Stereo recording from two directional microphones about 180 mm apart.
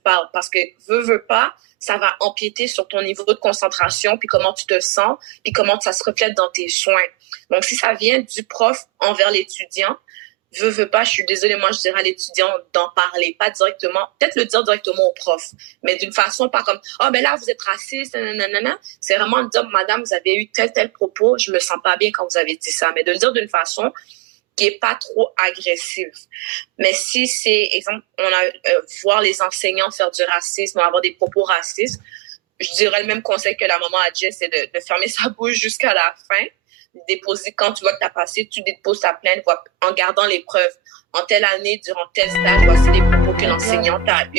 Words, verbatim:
parles. Parce que, veux, veux pas, ça va empiéter sur ton niveau de concentration, puis comment tu te sens, puis comment ça se reflète dans tes soins. Donc, si ça vient du prof envers l'étudiant, veux, veux pas, je suis désolée, moi, je dirais à l'étudiant d'en parler, pas directement, peut-être le dire directement au prof, mais d'une façon pas comme « Ah, oh, ben là, vous êtes raciste, nanana. » C'est vraiment de dire « Madame, vous avez eu tel, tel propos, je me sens pas bien quand vous avez dit ça. » Mais de le dire d'une façon qui est pas trop agressive. Mais si c'est, exemple, on a euh, voir les enseignants faire du racisme ou avoir des propos racistes, je dirais le même conseil que la maman a dit, c'est de, de fermer sa bouche jusqu'à la fin. Déposer, quand tu vois que tu as passé, tu déposes ta plainte en gardant les preuves. En telle année, durant tel stage, voici les propos que l'enseignante a eu.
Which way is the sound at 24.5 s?
60° right (ahead or behind).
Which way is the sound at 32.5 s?
60° right (ahead or behind).